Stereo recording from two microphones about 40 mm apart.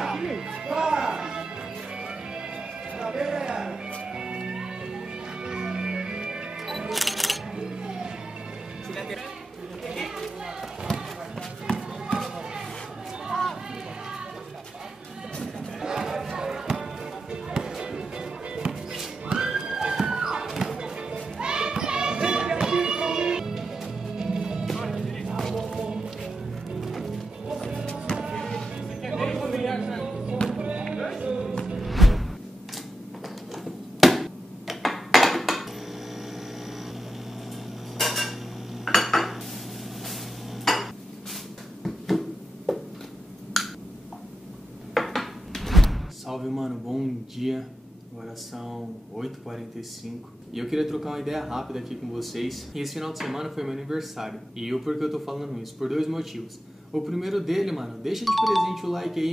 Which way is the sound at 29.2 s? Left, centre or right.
Centre.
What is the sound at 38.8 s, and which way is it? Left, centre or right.
Dishes, centre.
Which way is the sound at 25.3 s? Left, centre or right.
Centre.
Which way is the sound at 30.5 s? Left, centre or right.
Right.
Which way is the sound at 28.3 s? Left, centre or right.
Centre.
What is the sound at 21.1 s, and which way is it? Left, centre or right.
Music, right.